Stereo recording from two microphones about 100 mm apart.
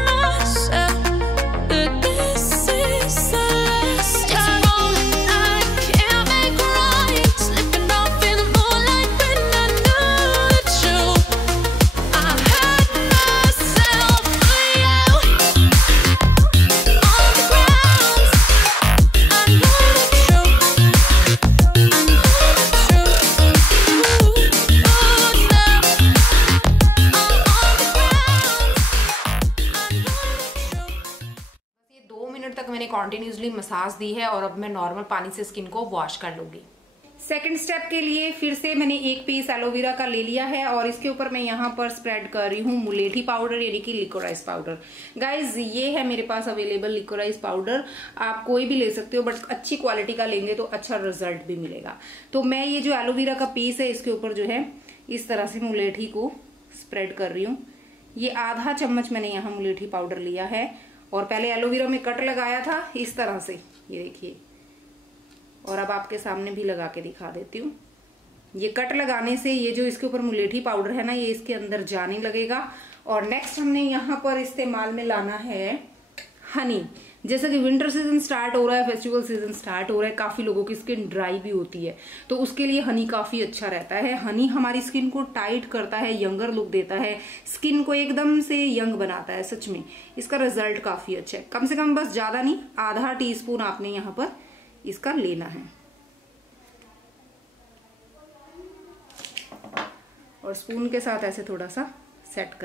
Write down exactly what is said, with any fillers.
तक मैंने continuously massage दी है और अब मैं नॉर्मल पानी से स्किन को वॉश कर लूंगी। सेकंड स्टेप के लिए फिर से मैंने एक पीस एलोवेरा का ले लिया है और इसके ऊपर मैं यहाँ पर स्प्रेड कर रही हूँ मुलेठी पाउडर यानी कि लिकोराइज पाउडर। गाइज ये है मेरे पास अवेलेबल लिकोराइज पाउडर, आप कोई भी ले सकते हो बट अच्छी क्वालिटी का लेंगे तो अच्छा रिजल्ट भी मिलेगा। तो मैं ये जो एलोवेरा का पीस है इसके ऊपर जो है इस तरह से मुलेठी को स्प्रेड कर रही हूँ। ये आधा चम्मच मैंने यहाँ मुलेठी पाउडर लिया है और पहले एलोवेरा में कट लगाया था इस तरह से, ये देखिए, और अब आपके सामने भी लगा के दिखा देती हूँ। ये कट लगाने से ये जो इसके ऊपर मुलेठी पाउडर है ना ये इसके अंदर जाने लगेगा। और नेक्स्ट हमने यहाँ पर इस्तेमाल में लाना है हनी। जैसे कि विंटर सीजन स्टार्ट हो रहा है, फेस्टिवल सीजन स्टार्ट हो रहा है, काफी लोगों की स्किन ड्राई भी होती है तो उसके लिए हनी काफी अच्छा रहता है। हनी हमारी स्किन को टाइट करता है, यंगर लुक देता है, स्किन को एकदम से यंग बनाता है। सच में इसका रिजल्ट काफी अच्छा है। कम से कम बस ज्यादा नहीं, आधा टी स्पून आपने यहाँ पर इसका लेना है और स्पून के साथ ऐसे थोड़ा सा सेट कर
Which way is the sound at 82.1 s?
20° right (ahead or behind).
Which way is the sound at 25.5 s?
Centre (ahead or behind).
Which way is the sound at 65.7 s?
25° right (ahead or behind).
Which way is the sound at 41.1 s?
20° right (ahead or behind).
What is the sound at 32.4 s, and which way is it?
A woman's voice, centre (ahead or behind).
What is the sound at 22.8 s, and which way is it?
Music, centre (ahead or behind).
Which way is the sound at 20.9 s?
Centre (ahead or behind).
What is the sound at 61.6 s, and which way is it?
A woman's voice, 20° right (ahead or behind).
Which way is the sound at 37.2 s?
20° right (ahead or behind).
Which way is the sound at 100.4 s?
30° right (ahead or behind).